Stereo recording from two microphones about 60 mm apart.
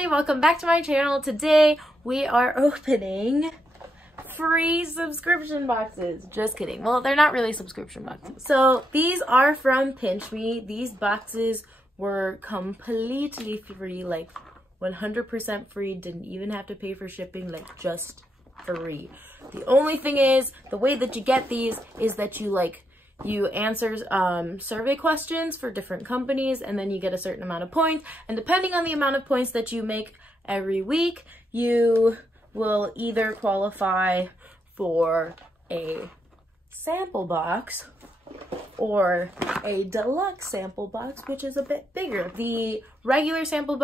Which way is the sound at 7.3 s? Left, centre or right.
Centre.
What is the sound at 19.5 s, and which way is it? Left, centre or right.
Speech, right.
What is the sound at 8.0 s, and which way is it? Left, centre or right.
A woman's voice, centre.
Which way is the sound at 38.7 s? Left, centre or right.
Right.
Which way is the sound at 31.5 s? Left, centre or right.
Right.